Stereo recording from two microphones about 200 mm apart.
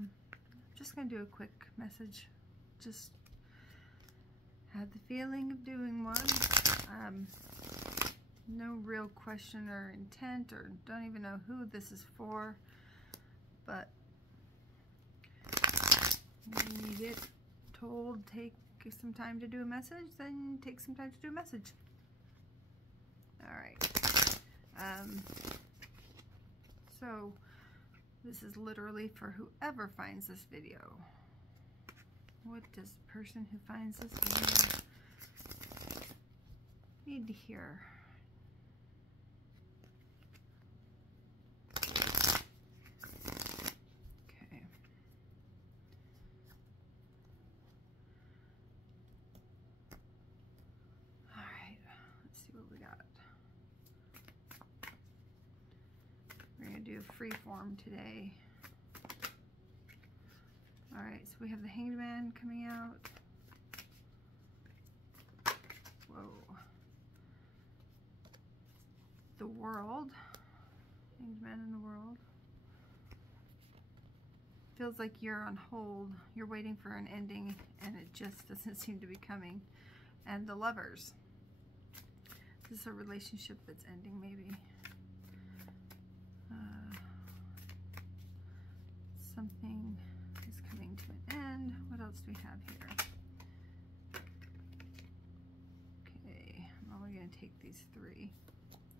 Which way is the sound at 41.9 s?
15° right (ahead or behind).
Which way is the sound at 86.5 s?
5° right (ahead or behind).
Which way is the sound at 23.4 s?
Centre (ahead or behind).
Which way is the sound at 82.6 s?
Centre (ahead or behind).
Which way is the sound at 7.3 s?
15° right (ahead or behind).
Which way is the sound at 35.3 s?
15° right (ahead or behind).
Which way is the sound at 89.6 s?
Centre (ahead or behind).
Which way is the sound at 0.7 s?
Centre (ahead or behind).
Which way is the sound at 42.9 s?
15° right (ahead or behind).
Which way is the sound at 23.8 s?
20° right (ahead or behind).